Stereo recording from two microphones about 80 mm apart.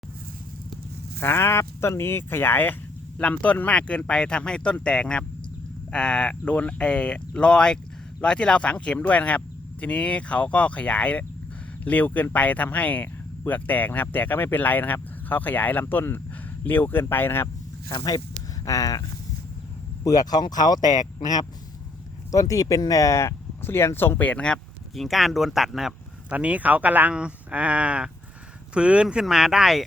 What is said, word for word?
ครับต้นนี้ขยายลำต้นมากเกินไปทำให้ต้นแตกนะครับอ่าโดนไอ้รอยรอยที่เราฝังเข็มด้วยนะครับทีนี้เขาก็ขยายเร็วเกินไปทำให้เปลือกแตกนะครับแต่ก็ไม่เป็นไรนะครับเขาขยายลำต้นเร็วเกินไปนะครับทำให้อ่าเปลือกของเขาแตกนะครับต้นที่เป็นทุเรียนทรงเปรตนะครับกิ่งก้านโดนตัดนะครับตอนนี้เขากำลังอ่าฟื้นขึ้นมาได้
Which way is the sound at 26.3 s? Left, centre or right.
Centre.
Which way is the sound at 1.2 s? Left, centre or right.
Left.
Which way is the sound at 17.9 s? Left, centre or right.
Left.